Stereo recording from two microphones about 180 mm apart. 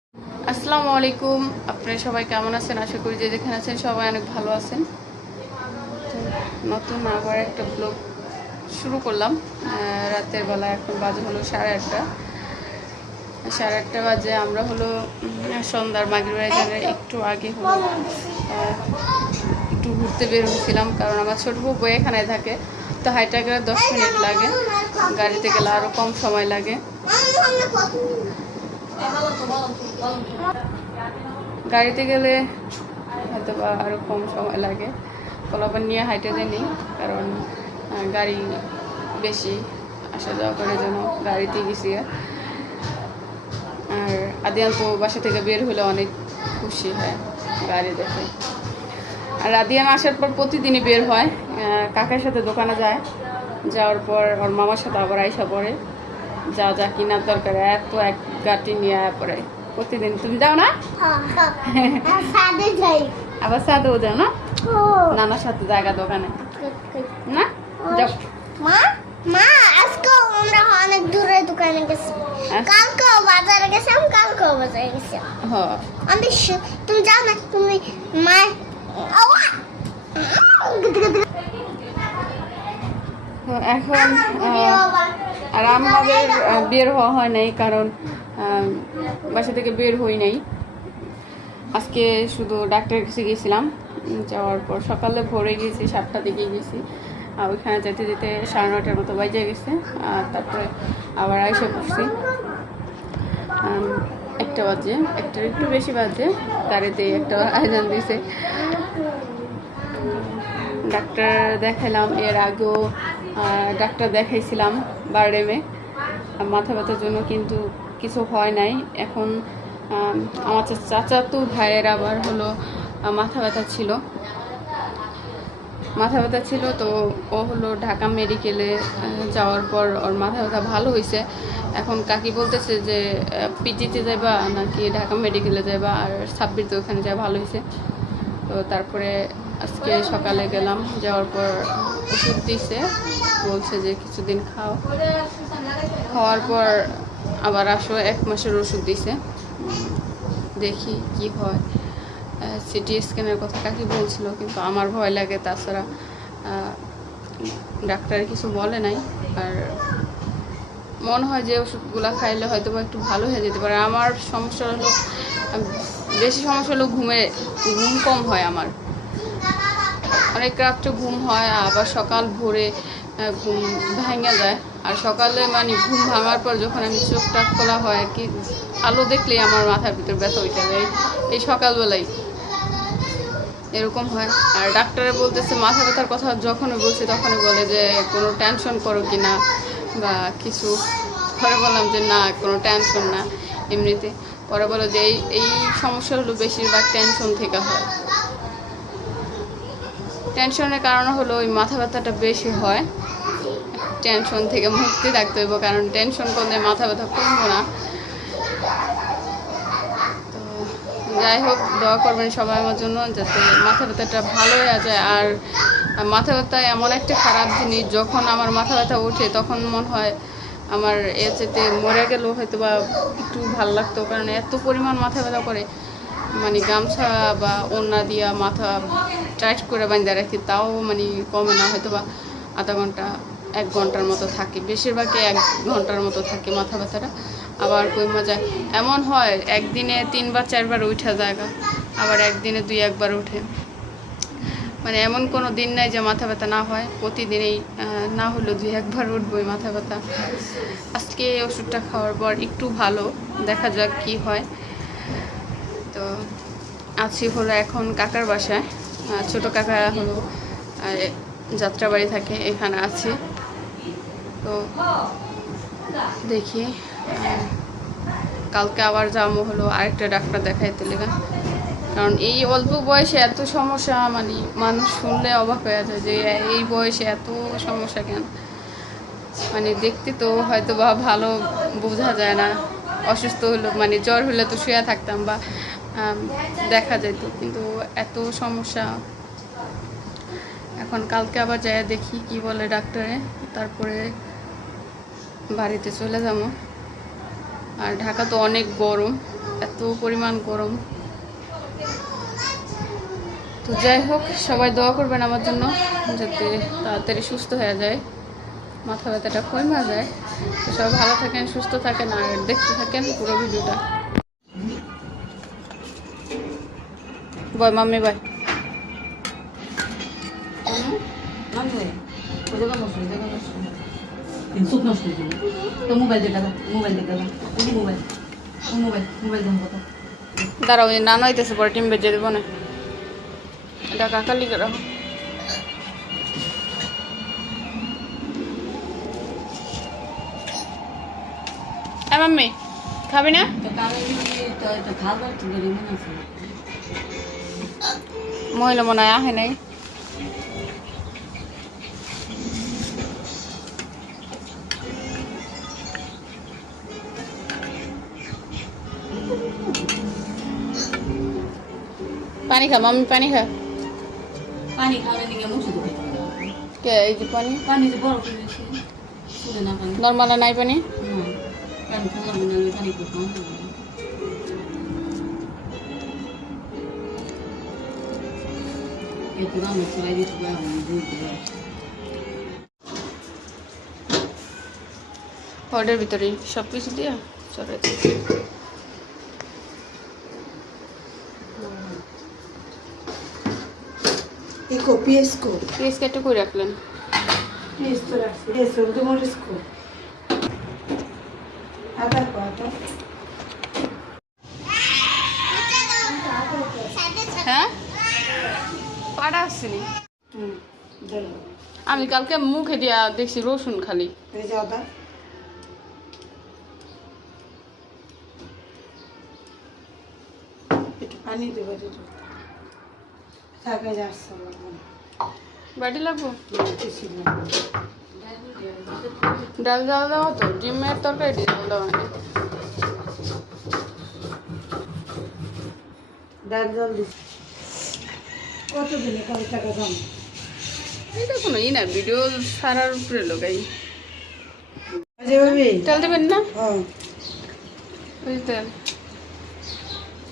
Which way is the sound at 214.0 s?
Centre (ahead or behind).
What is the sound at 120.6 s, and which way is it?
A woman's voice, 40° left (ahead or behind).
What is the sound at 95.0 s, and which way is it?
A woman's voice, 15° right (ahead or behind).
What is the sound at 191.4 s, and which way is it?
A child's voice, centre (ahead or behind).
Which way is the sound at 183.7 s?
Centre (ahead or behind).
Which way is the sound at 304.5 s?
Centre (ahead or behind).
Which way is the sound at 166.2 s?
Centre (ahead or behind).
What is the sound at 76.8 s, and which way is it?
A child's voice, 55° right (ahead or behind).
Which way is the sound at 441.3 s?
20° right (ahead or behind).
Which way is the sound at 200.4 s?
Centre (ahead or behind).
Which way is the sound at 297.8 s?
Centre (ahead or behind).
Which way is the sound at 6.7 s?
10° right (ahead or behind).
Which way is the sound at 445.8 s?
Centre (ahead or behind).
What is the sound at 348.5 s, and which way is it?
Speech, 5° right (ahead or behind).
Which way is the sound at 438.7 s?
60° right (ahead or behind).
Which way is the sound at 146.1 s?
10° right (ahead or behind).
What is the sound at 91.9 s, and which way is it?
A child's voice, 45° right (ahead or behind).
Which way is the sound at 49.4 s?
10° right (ahead or behind).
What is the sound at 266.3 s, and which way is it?
Speech, centre (ahead or behind).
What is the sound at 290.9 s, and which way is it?
Speech, 5° right (ahead or behind).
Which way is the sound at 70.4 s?
55° right (ahead or behind).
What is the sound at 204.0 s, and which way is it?
A child's voice, centre (ahead or behind).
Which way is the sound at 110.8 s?
10° right (ahead or behind).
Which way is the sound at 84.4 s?
20° right (ahead or behind).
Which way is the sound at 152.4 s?
Centre (ahead or behind).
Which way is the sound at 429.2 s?
10° right (ahead or behind).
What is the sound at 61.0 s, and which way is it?
A child's voice, 35° right (ahead or behind).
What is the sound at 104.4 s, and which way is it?
A woman's voice, 20° right (ahead or behind).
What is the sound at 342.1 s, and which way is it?
A woman's voice, 5° right (ahead or behind).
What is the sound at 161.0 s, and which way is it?
Speech, centre (ahead or behind).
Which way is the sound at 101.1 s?
20° right (ahead or behind).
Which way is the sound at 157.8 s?
5° right (ahead or behind).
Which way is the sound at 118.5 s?
10° right (ahead or behind).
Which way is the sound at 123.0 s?
10° right (ahead or behind).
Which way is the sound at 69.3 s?
45° right (ahead or behind).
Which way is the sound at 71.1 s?
50° right (ahead or behind).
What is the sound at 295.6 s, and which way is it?
A woman's voice, centre (ahead or behind).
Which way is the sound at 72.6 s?
55° right (ahead or behind).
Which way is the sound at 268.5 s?
Centre (ahead or behind).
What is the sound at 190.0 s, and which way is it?
A child's voice, centre (ahead or behind).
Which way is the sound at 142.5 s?
5° right (ahead or behind).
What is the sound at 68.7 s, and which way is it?
A child's voice, 25° right (ahead or behind).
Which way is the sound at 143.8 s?
5° right (ahead or behind).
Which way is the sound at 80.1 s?
60° right (ahead or behind).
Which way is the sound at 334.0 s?
10° right (ahead or behind).